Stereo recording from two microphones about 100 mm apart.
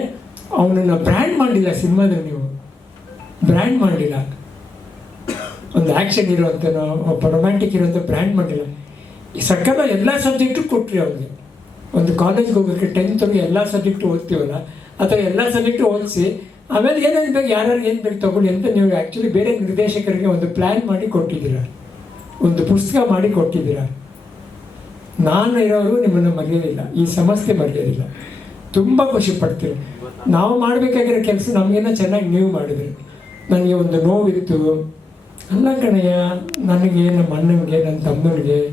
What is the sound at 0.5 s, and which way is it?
A man's voice, 15° right (ahead or behind).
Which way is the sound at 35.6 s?
15° right (ahead or behind).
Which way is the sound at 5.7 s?
15° right (ahead or behind).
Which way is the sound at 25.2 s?
15° right (ahead or behind).